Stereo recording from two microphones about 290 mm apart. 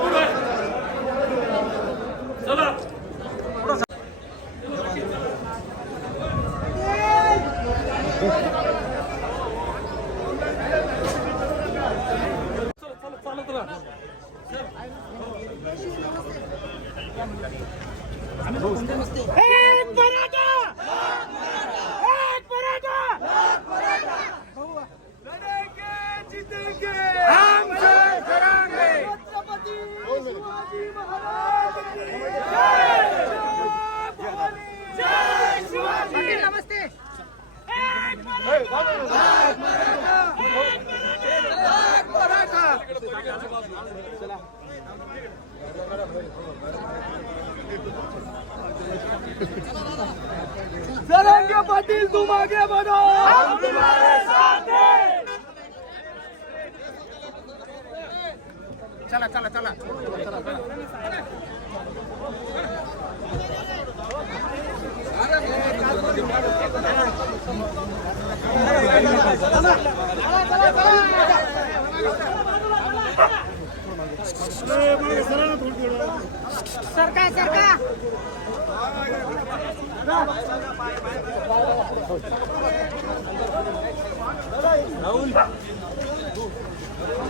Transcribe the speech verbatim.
चला एक मराठा एक मराठा लड़ेंगे जीतेंगे हम करेंगे छत्रपति शिवाजी महाराज की जय जय शिवाजी नमस्ते एक मराठा एक मराठा चला चलेंगे पाटिल तुम आगे बढ़ो हम तुम्हारे साथ हैं चला चला चला सरका सरका राहुल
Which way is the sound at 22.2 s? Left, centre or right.
Centre.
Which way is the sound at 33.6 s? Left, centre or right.
Centre.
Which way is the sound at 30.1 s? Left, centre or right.
Centre.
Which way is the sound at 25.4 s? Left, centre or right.
Centre.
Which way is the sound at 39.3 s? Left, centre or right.
Left.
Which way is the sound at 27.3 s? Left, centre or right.
Left.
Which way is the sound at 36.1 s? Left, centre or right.
Left.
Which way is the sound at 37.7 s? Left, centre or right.
Centre.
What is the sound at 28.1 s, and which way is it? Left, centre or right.
Crowd, left.